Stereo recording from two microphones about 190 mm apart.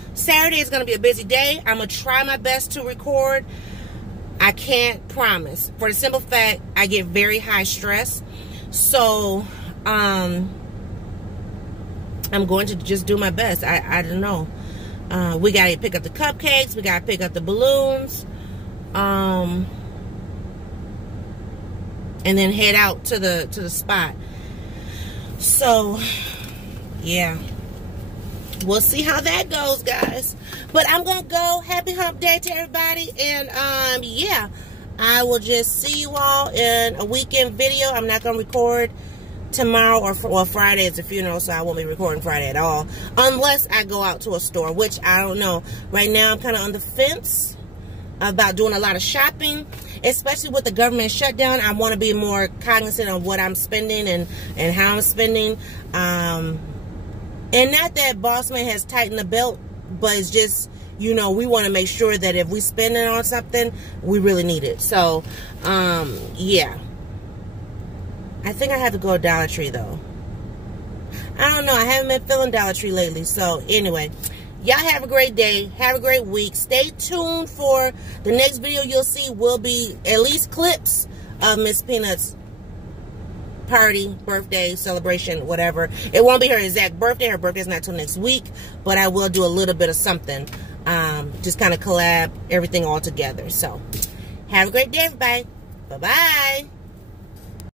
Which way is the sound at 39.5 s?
20° right (ahead or behind).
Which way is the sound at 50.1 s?
20° right (ahead or behind).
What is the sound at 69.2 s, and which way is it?
Speech, 15° right (ahead or behind).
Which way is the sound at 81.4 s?
20° right (ahead or behind).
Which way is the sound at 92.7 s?
10° right (ahead or behind).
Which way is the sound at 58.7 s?
20° right (ahead or behind).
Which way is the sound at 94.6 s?
15° right (ahead or behind).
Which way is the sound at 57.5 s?
20° right (ahead or behind).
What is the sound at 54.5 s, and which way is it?
Speech, 15° right (ahead or behind).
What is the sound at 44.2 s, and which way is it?
Speech, 20° right (ahead or behind).